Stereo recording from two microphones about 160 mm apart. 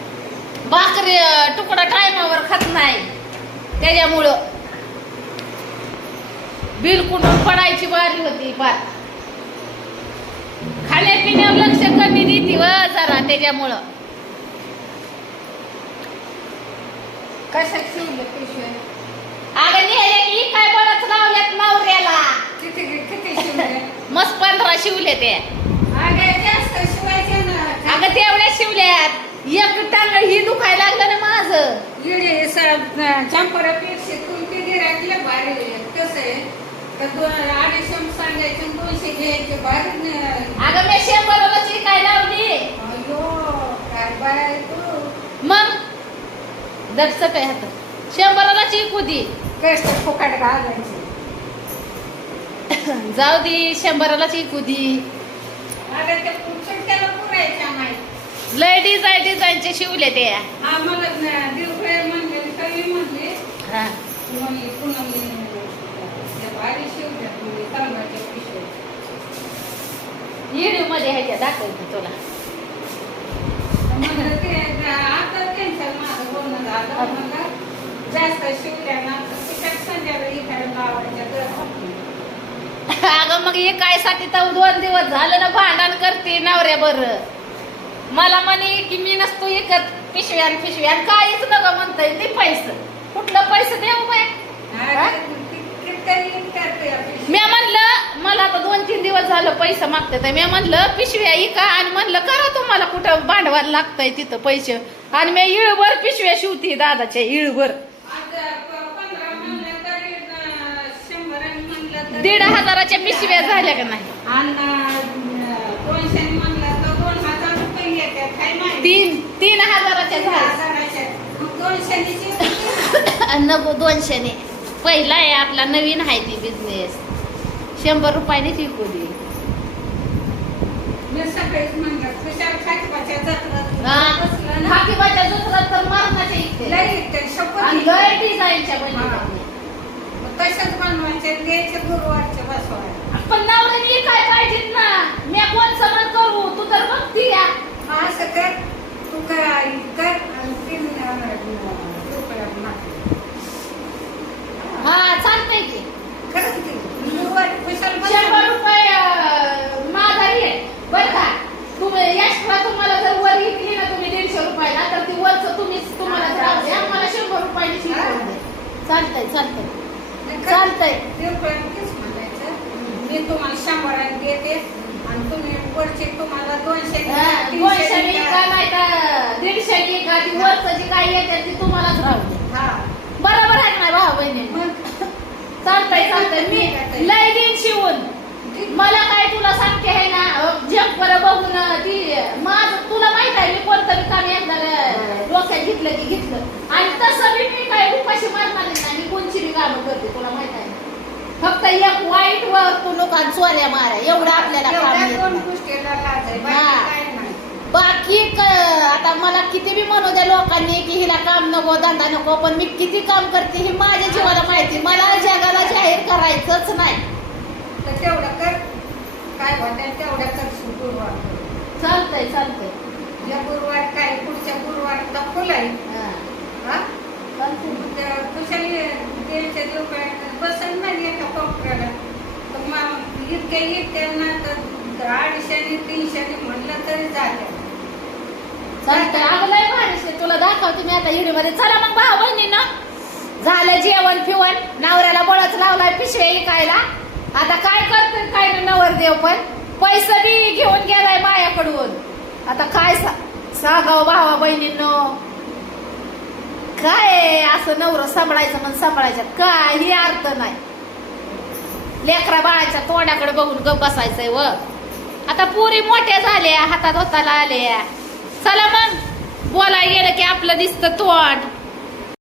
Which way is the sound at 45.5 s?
Centre (ahead or behind).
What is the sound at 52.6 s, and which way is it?
A woman's voice, centre (ahead or behind).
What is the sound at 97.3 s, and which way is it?
A woman's voice, centre (ahead or behind).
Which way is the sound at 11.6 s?
5° right (ahead or behind).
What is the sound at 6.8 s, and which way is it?
Speech, 5° right (ahead or behind).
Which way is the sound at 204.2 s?
25° left (ahead or behind).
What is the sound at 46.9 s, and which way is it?
A woman's voice, 5° right (ahead or behind).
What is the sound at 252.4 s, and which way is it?
A woman's voice, 15° left (ahead or behind).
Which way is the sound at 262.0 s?
15° left (ahead or behind).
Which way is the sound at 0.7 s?
Centre (ahead or behind).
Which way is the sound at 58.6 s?
5° left (ahead or behind).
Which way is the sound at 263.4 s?
Centre (ahead or behind).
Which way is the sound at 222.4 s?
20° left (ahead or behind).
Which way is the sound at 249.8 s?
15° left (ahead or behind).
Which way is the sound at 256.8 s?
15° left (ahead or behind).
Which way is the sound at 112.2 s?
5° left (ahead or behind).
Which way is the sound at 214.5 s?
25° left (ahead or behind).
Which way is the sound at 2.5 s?
10° right (ahead or behind).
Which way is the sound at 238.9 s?
25° left (ahead or behind).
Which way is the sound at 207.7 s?
25° left (ahead or behind).